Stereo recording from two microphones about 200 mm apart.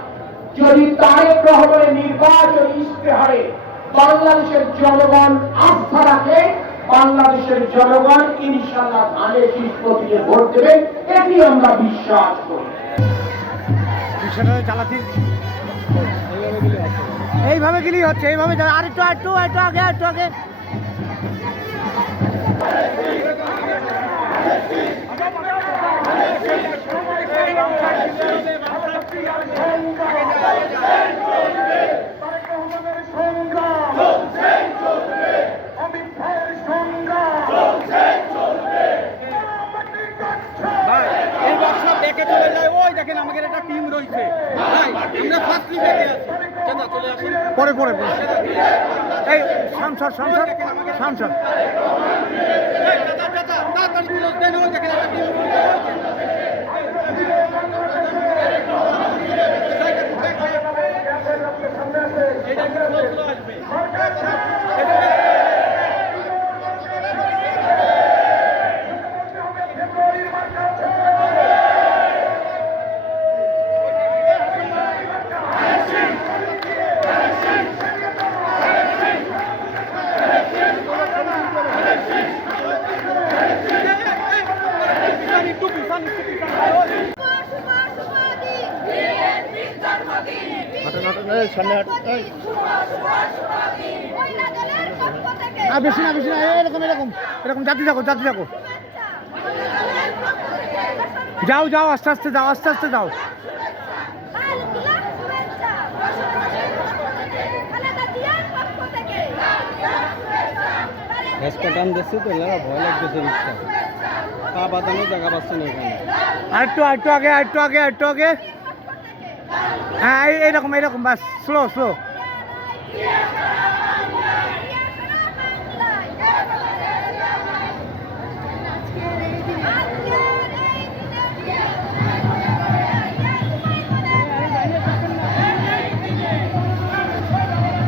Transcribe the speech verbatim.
যদি তারেক রহমানের নির্বাচন ইশতেহারে বাংলাদেশের জনগণ আস্থা রাখে, বাংলাদেশের জনগণ ইনশাআল্লাহ ধানের শীষ প্রতীকে ভোট দেবে, এটি আমরা বিশ্বাস করি। এইভাবে গেলি হচ্ছে, এইভাবে আর একটু একটু একটু আগে একটু আগে দেখেন আমাদের একটা টিম রয়েছে, আমরা ফার্স্ট লিগে আছি, চলে আসুন পরে পরে এই সংসদ সংসদ সংসদ তাড়াতাড়ি ক্লোজ দেন, ওই দেখেন একটা টিম এটা ক্লোজ আসবে। বেশি না বেশি না এরকম এরকম এরকম যাতে থাকো যাতে থাকো যাও যাও আস্তে আস্তে যাও আস্তে আস্তে যাও। টান দিচ্ছে তো ভয় লাগতেছে, রিক্সা পা বাঁধানো জায়গা পাচ্ছে না এখানে। আরেকটু আরেকটু আগে আরেকটু আগে আরেকটু আগে হ্যাঁ এইরকম এইরকম বাস স্লো স্লো।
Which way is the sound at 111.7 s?
55° left (ahead or behind).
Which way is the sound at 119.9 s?
5° right (ahead or behind).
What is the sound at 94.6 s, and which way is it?
Children playing, 20° right (ahead or behind).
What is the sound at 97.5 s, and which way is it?
Speech, 10° right (ahead or behind).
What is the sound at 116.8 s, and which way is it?
Speech, 10° left (ahead or behind).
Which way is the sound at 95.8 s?
20° right (ahead or behind).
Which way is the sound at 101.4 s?
Centre (ahead or behind).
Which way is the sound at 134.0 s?
10° right (ahead or behind).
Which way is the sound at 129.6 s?
10° right (ahead or behind).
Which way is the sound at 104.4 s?
10° right (ahead or behind).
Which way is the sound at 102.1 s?
15° right (ahead or behind).